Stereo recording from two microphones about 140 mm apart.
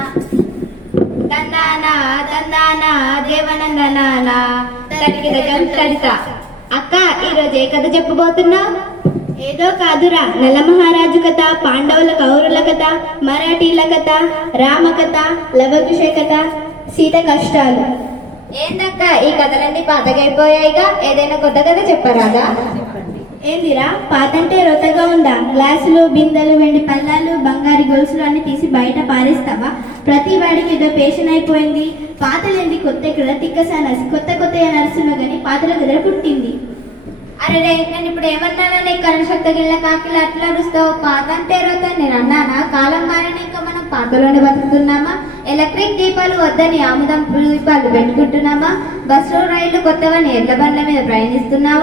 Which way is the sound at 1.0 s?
40° left (ahead or behind).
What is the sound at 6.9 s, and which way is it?
A woman's voice, 55° left (ahead or behind).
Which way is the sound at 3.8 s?
55° left (ahead or behind).